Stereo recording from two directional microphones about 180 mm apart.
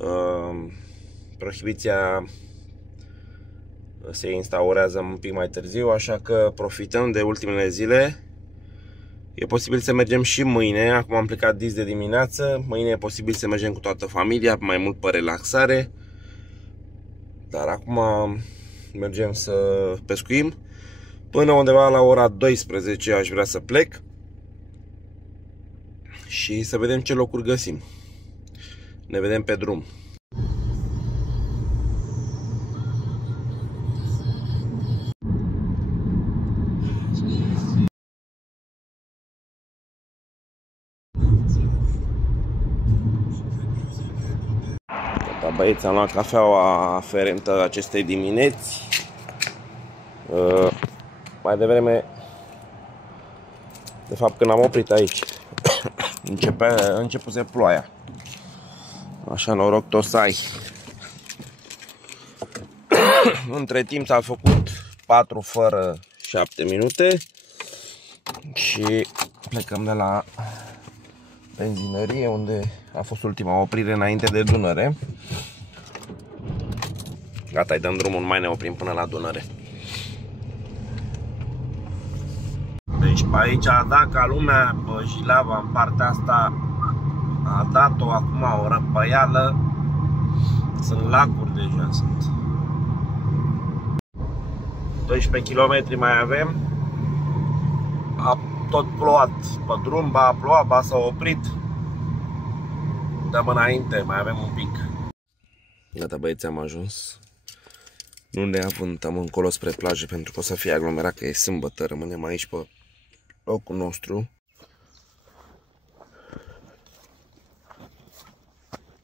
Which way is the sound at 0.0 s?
Centre (ahead or behind).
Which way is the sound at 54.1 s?
Centre (ahead or behind).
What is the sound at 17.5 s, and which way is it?
Speech, 5° right (ahead or behind).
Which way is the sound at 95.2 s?
5° right (ahead or behind).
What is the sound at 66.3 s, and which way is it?
Speech, 40° left (ahead or behind).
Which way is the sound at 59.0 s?
5° right (ahead or behind).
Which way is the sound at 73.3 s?
Centre (ahead or behind).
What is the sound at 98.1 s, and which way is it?
Speech, 5° right (ahead or behind).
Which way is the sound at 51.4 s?
5° left (ahead or behind).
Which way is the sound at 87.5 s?
5° right (ahead or behind).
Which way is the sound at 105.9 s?
Centre (ahead or behind).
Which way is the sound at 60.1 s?
20° right (ahead or behind).